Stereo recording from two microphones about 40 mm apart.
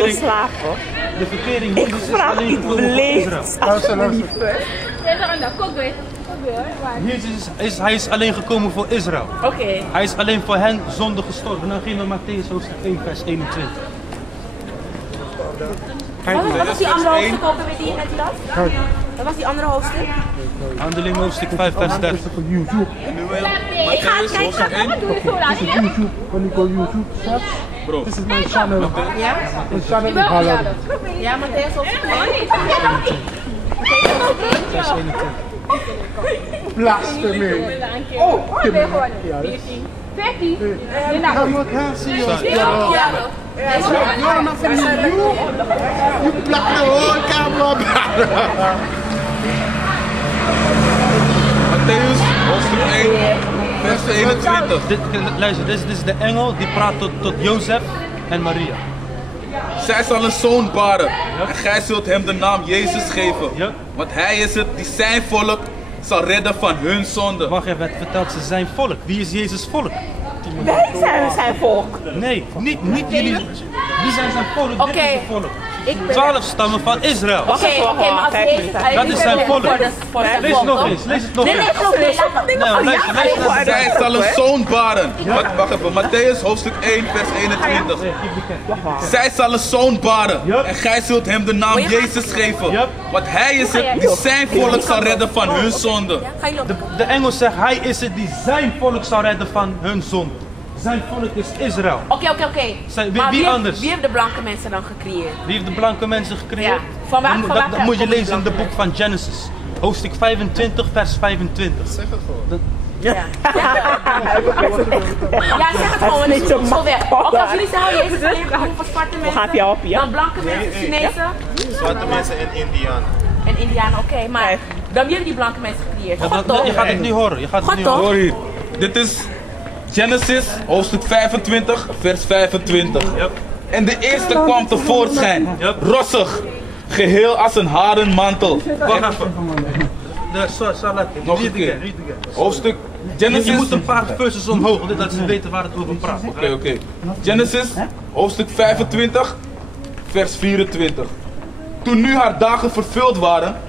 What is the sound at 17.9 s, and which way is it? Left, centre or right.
Speech, right.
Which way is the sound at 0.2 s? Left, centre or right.
Right.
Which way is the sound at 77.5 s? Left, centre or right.
Right.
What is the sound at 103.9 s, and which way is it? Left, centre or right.
A woman's voice, right.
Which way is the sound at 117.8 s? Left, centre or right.
Left.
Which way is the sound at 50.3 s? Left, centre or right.
Left.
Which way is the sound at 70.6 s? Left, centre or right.
Right.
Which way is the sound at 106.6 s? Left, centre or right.
Right.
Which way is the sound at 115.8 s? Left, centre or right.
Right.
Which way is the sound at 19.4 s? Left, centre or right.
Right.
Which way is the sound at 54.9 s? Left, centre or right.
Centre.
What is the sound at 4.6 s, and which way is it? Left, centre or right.
Speech, left.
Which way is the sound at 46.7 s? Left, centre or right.
Centre.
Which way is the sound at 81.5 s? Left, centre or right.
Right.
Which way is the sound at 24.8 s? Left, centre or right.
Left.